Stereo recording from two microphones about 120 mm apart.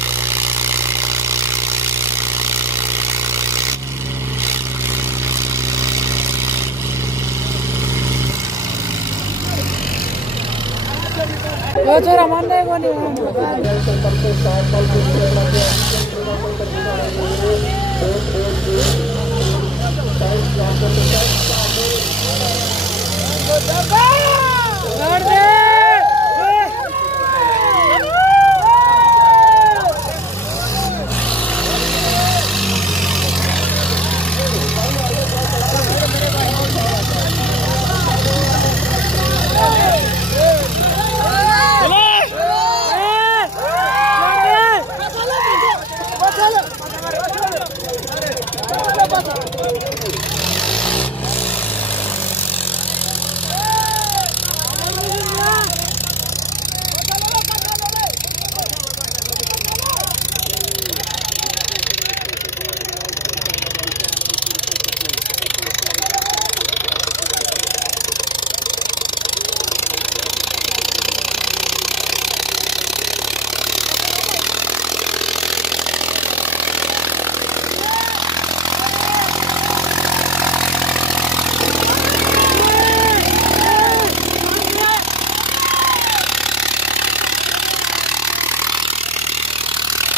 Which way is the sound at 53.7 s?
15° left (ahead or behind).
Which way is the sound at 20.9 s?
5° left (ahead or behind).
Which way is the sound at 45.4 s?
25° right (ahead or behind).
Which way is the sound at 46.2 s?
30° right (ahead or behind).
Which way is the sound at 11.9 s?
30° right (ahead or behind).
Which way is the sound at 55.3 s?
40° right (ahead or behind).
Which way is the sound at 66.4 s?
15° left (ahead or behind).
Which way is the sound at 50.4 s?
5° left (ahead or behind).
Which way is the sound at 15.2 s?
5° left (ahead or behind).